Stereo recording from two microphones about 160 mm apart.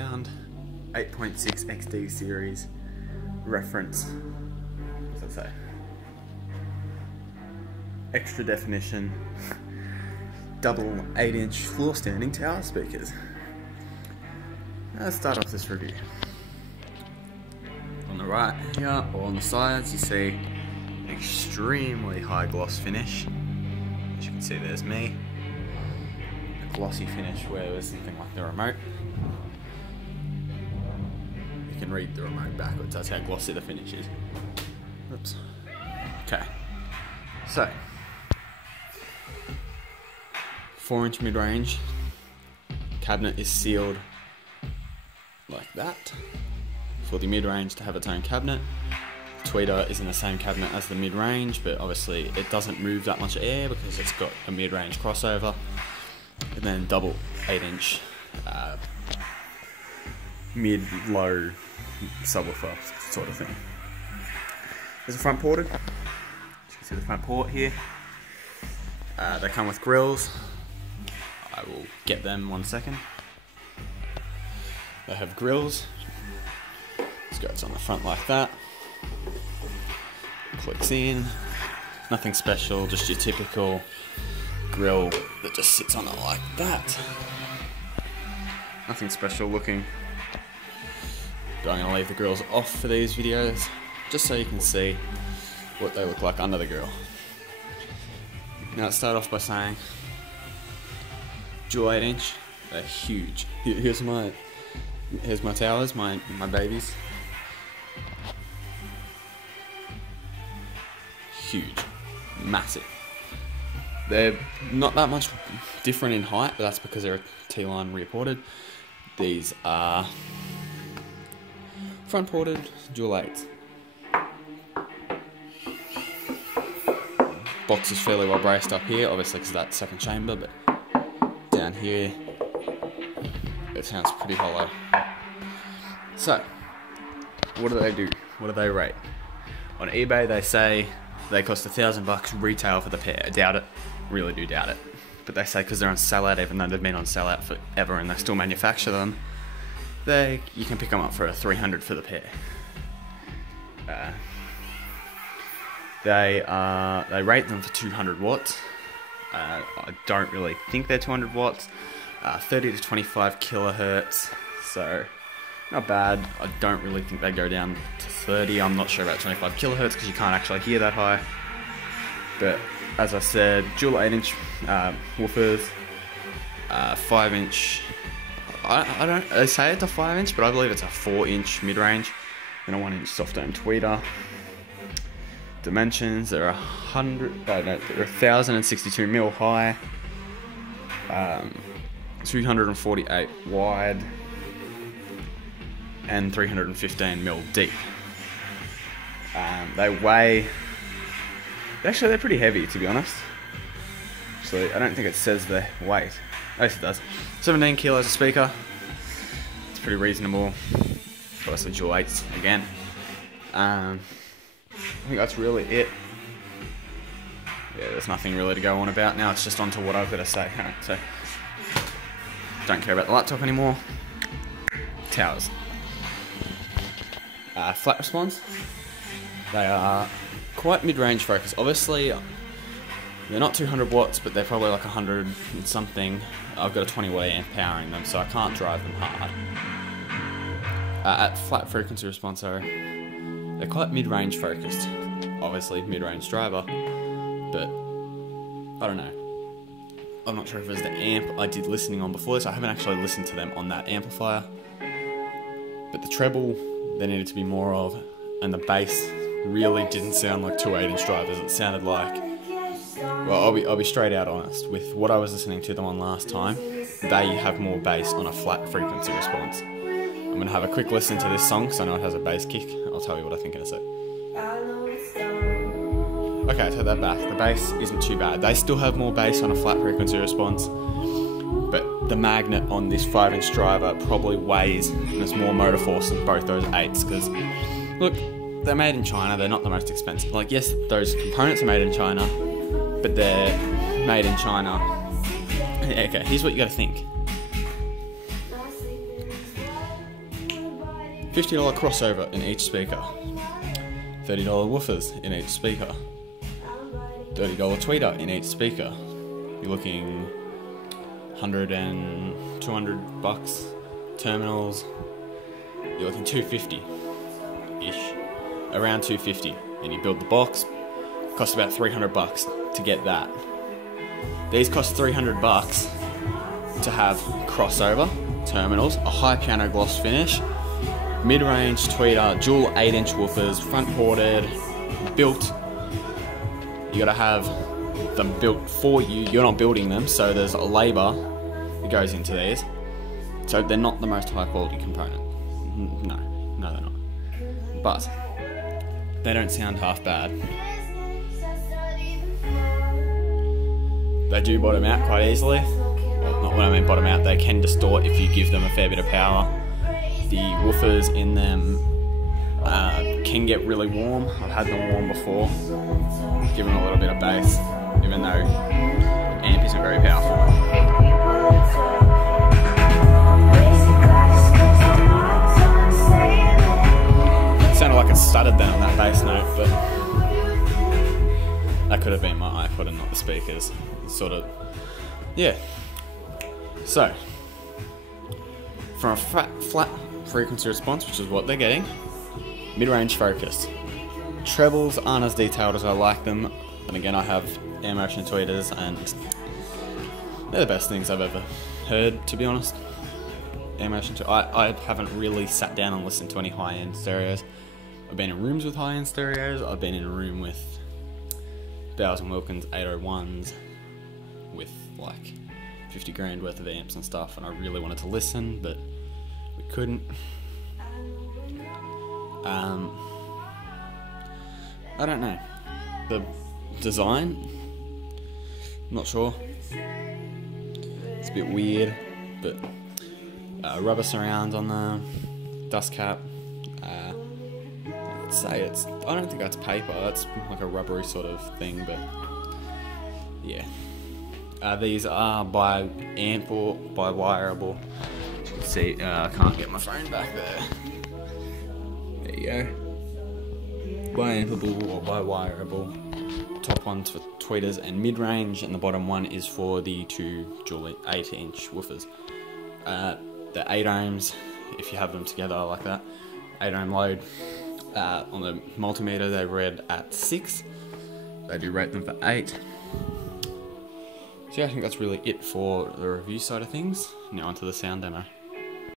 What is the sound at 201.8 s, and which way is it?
Speech, 15° right (ahead or behind).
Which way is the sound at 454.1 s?
50° right (ahead or behind).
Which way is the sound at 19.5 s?
25° right (ahead or behind).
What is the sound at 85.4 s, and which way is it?
Speech, 35° right (ahead or behind).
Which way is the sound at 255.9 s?
30° right (ahead or behind).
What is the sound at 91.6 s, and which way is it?
Speech, 35° right (ahead or behind).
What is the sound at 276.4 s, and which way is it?
Speech, 35° right (ahead or behind).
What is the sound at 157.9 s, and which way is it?
Speech, 35° right (ahead or behind).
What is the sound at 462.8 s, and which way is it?
Speech, 35° right (ahead or behind).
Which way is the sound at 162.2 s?
30° right (ahead or behind).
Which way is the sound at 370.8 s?
5° left (ahead or behind).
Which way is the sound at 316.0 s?
30° right (ahead or behind).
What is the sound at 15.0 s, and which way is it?
Speech, 25° right (ahead or behind).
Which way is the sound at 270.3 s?
30° right (ahead or behind).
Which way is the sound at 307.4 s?
30° right (ahead or behind).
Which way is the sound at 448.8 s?
75° right (ahead or behind).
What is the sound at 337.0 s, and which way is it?
Speech, 30° right (ahead or behind).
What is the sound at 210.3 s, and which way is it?
Speech, 40° right (ahead or behind).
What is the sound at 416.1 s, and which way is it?
Speech, 35° right (ahead or behind).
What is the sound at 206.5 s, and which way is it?
Speech, 15° right (ahead or behind).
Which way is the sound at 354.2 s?
25° right (ahead or behind).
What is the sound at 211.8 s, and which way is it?
Speech, 30° right (ahead or behind).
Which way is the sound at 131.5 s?
25° right (ahead or behind).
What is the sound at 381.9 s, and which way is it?
Speech, 25° right (ahead or behind).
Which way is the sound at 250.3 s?
30° right (ahead or behind).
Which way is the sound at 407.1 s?
35° right (ahead or behind).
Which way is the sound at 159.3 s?
20° right (ahead or behind).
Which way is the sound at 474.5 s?
40° right (ahead or behind).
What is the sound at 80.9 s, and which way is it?
Speech, 30° right (ahead or behind).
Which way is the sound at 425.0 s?
35° right (ahead or behind).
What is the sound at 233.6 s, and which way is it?
Speech, 35° right (ahead or behind).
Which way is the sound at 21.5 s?
15° right (ahead or behind).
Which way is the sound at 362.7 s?
30° right (ahead or behind).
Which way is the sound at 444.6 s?
40° right (ahead or behind).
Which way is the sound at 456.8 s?
35° right (ahead or behind).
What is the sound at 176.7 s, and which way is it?
Speech, 35° right (ahead or behind).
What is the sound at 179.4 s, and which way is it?
Speech, 25° right (ahead or behind).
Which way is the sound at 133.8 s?
30° right (ahead or behind).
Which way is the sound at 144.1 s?
20° right (ahead or behind).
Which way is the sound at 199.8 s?
15° right (ahead or behind).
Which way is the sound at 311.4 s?
40° right (ahead or behind).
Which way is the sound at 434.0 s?
30° right (ahead or behind).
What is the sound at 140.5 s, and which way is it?
Speech, 30° right (ahead or behind).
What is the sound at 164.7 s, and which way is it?
Speech, 15° right (ahead or behind).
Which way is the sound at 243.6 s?
30° right (ahead or behind).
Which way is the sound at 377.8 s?
35° right (ahead or behind).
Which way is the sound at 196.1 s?
15° right (ahead or behind).